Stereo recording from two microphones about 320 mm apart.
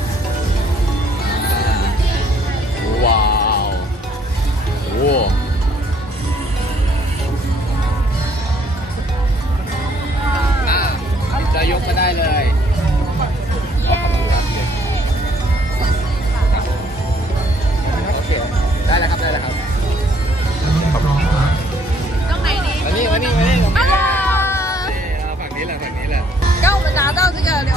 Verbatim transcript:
Wow. Wow.อ่ะจะยกก็ได้เลยได้แล้วครับได้แล้วครับตรงไหนดีวันนี้วันนี้วันนี้ผมฝั่งนี้แหละฝั่งนี้แหละ刚我们拿到这个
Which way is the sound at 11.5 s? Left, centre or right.
Left.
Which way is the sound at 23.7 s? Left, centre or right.
Centre.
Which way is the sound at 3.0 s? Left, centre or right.
Left.